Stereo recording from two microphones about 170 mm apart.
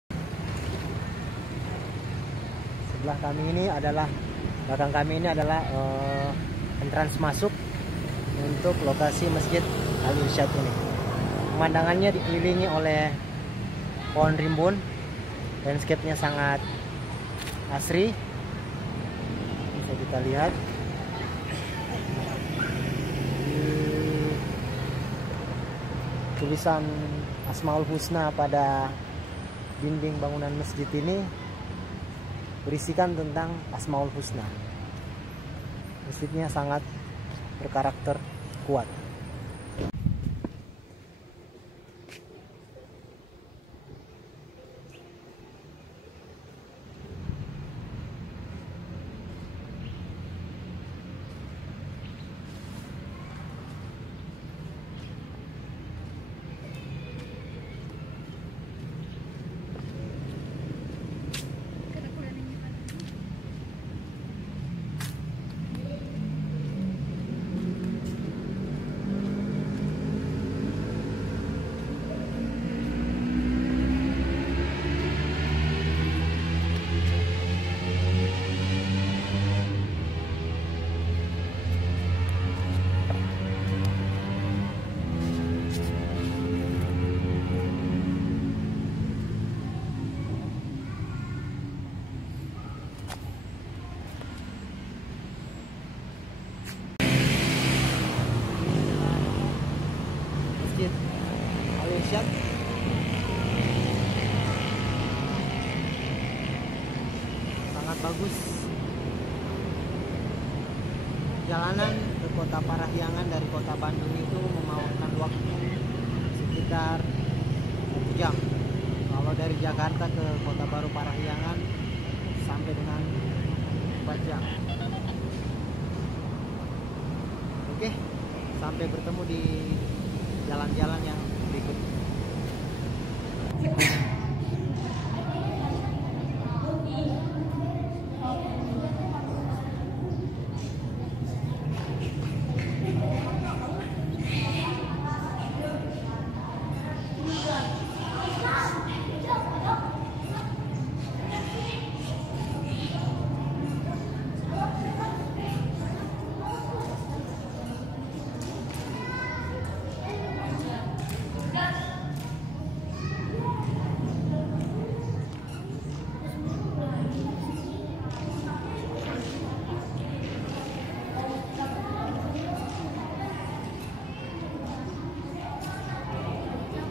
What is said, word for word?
Sebelah kami ini adalah belakang kami ini adalah uh, entrance masuk untuk lokasi Masjid Al-Irsyad ini. Pemandangannya dikelilingi oleh pohon rimbun, landscape-nya sangat asri, bisa kita lihat. Tulisan Asmaul Husna pada dinding bangunan masjid ini berisikan tentang Asmaul Husna. Masjidnya sangat berkarakter kuat. Al-Irsyad sangat bagus. Jalanan ke kota Parahyangan dari kota Bandung itu memakan waktu sekitar satu jam. Kalau dari Jakarta ke Kota Baru Parahyangan sampai dengan empat jam. Oke, sampai bertemu di jalan-jalan yang berikut.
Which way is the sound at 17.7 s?
10° right (ahead or behind).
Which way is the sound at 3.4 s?
15° right (ahead or behind).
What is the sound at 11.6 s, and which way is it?
Speech, 10° right (ahead or behind).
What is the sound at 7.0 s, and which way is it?
Speech, 10° right (ahead or behind).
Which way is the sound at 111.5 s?
15° left (ahead or behind).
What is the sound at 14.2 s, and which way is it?
Speech, 5° right (ahead or behind).